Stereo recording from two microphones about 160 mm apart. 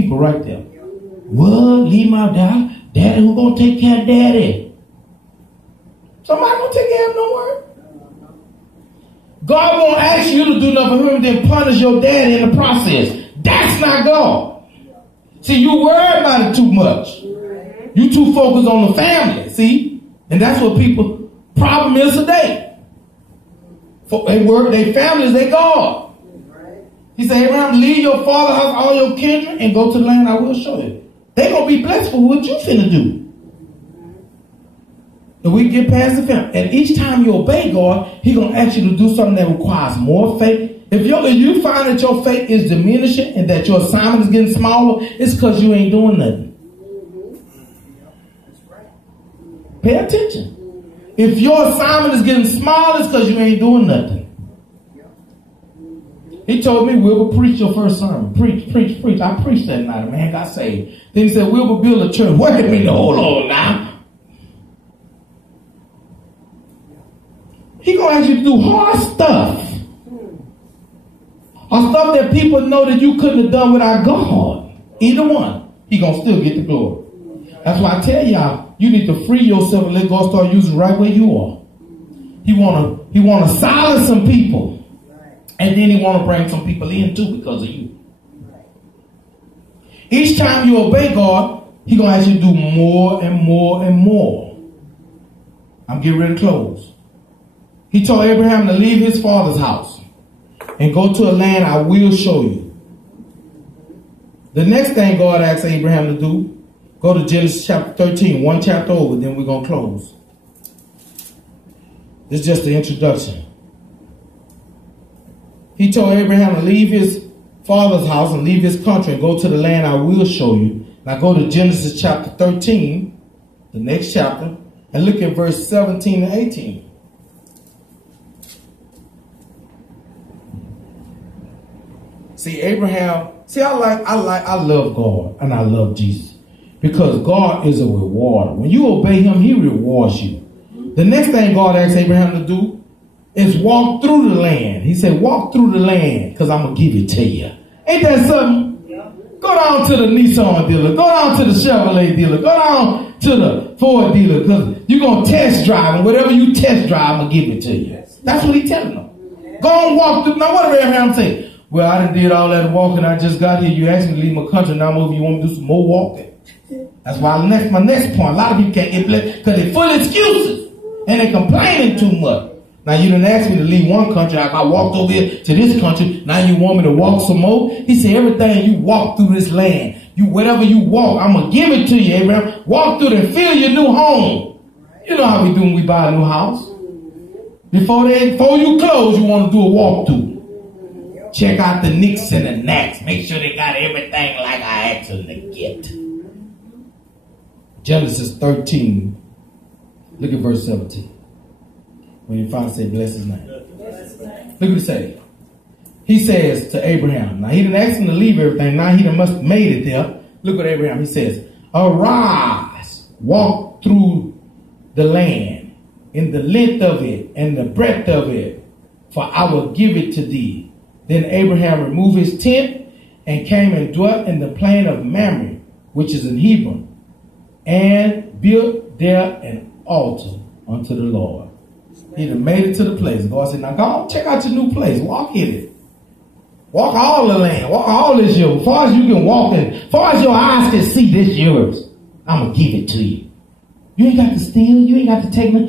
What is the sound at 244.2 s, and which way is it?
Speech, 45° left (ahead or behind).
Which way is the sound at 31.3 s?
50° left (ahead or behind).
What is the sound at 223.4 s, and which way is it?
Speech, 50° left (ahead or behind).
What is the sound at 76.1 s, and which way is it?
Speech, 45° left (ahead or behind).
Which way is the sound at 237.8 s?
55° left (ahead or behind).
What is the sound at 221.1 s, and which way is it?
Speech, 50° left (ahead or behind).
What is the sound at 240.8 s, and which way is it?
Speech, 50° left (ahead or behind).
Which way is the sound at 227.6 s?
50° left (ahead or behind).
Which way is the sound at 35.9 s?
50° left (ahead or behind).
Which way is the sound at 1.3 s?
50° left (ahead or behind).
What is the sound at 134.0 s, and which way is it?
A man's voice, centre (ahead or behind).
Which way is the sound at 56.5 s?
50° left (ahead or behind).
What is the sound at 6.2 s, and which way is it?
Speech, 50° left (ahead or behind).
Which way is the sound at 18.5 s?
45° left (ahead or behind).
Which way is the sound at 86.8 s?
50° left (ahead or behind).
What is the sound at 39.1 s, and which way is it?
A woman's voice, 45° left (ahead or behind).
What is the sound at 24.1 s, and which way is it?
A woman's voice, 50° left (ahead or behind).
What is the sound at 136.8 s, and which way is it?
A man's voice, 45° left (ahead or behind).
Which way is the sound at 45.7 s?
45° left (ahead or behind).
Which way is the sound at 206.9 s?
45° left (ahead or behind).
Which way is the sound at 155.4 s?
20° left (ahead or behind).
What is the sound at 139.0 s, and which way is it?
A man's voice, 50° left (ahead or behind).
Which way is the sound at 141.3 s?
45° left (ahead or behind).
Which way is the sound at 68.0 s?
50° left (ahead or behind).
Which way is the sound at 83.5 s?
45° left (ahead or behind).